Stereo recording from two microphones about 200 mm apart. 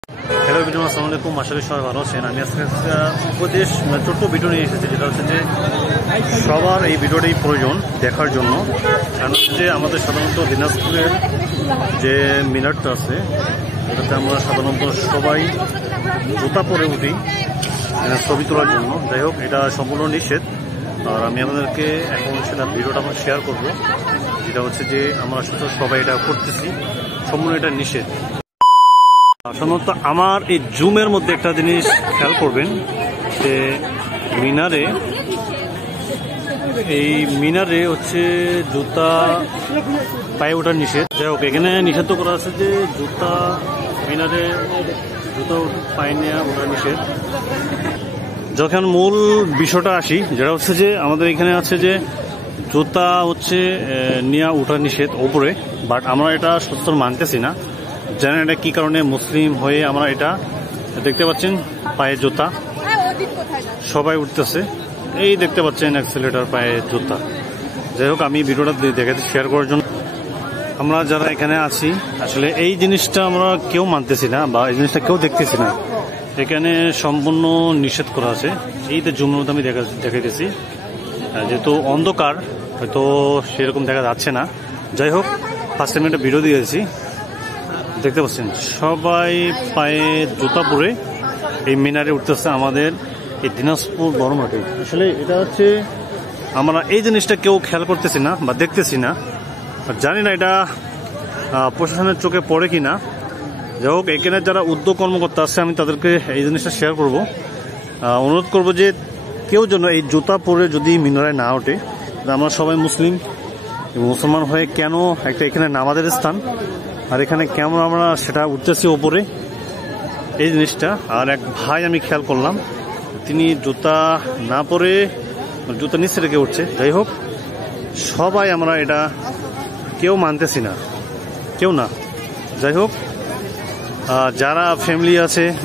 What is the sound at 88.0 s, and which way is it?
Speech, centre (ahead or behind).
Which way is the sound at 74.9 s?
15° left (ahead or behind).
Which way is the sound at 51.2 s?
Centre (ahead or behind).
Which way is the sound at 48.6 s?
Centre (ahead or behind).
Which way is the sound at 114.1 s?
15° left (ahead or behind).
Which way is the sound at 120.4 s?
5° left (ahead or behind).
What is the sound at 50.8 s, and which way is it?
Speech, 15° right (ahead or behind).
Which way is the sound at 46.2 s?
Centre (ahead or behind).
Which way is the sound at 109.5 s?
15° left (ahead or behind).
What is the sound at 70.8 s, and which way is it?
Speech, centre (ahead or behind).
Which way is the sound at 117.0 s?
15° left (ahead or behind).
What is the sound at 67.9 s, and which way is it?
Speech, centre (ahead or behind).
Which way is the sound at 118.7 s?
30° left (ahead or behind).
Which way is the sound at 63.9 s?
Centre (ahead or behind).